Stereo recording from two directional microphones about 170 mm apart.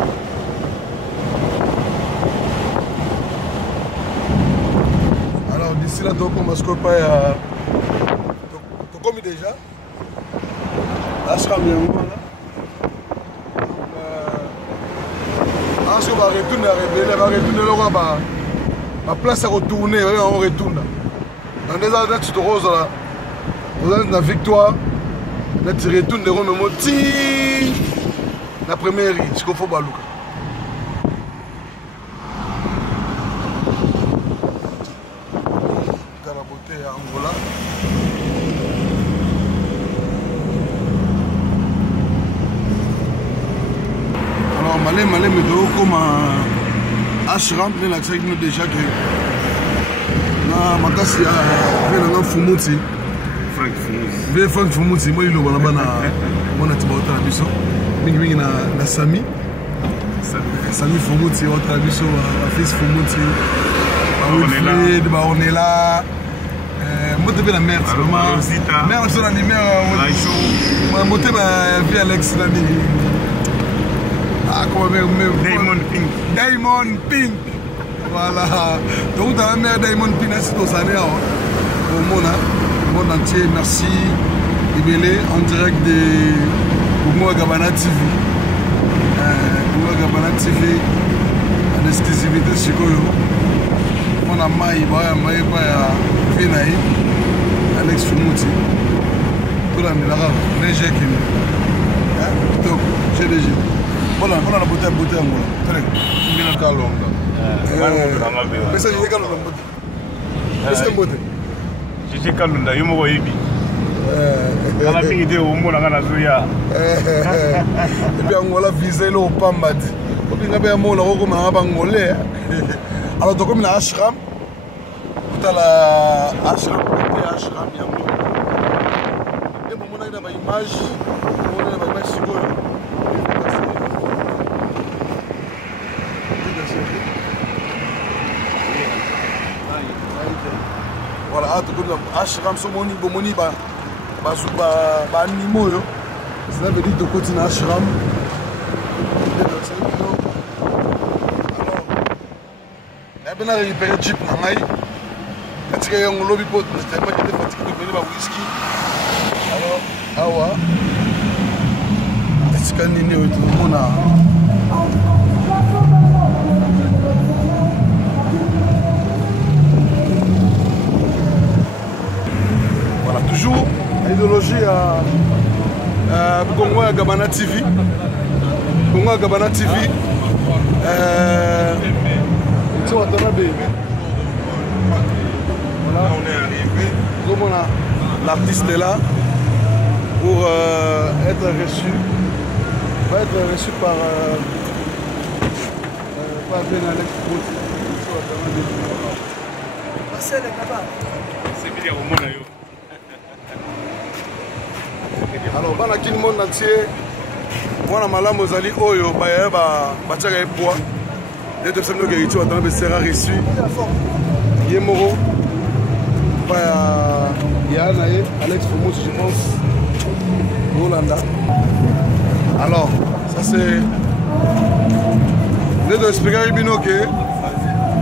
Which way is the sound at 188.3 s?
5° left (ahead or behind).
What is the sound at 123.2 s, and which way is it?
Speech, 35° left (ahead or behind).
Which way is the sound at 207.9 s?
20° left (ahead or behind).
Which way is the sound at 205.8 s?
25° left (ahead or behind).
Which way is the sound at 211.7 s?
10° left (ahead or behind).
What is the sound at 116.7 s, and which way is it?
Speech, 55° left (ahead or behind).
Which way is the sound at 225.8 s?
5° left (ahead or behind).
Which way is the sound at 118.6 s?
20° left (ahead or behind).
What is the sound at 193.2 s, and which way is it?
Speech, 30° left (ahead or behind).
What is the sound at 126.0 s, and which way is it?
Speech, 20° left (ahead or behind).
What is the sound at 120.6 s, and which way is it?
Speech, centre (ahead or behind).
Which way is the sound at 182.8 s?
30° left (ahead or behind).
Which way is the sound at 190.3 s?
Centre (ahead or behind).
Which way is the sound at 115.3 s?
Centre (ahead or behind).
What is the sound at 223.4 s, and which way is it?
Speech, 5° left (ahead or behind).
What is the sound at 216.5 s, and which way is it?
Speech, 25° left (ahead or behind).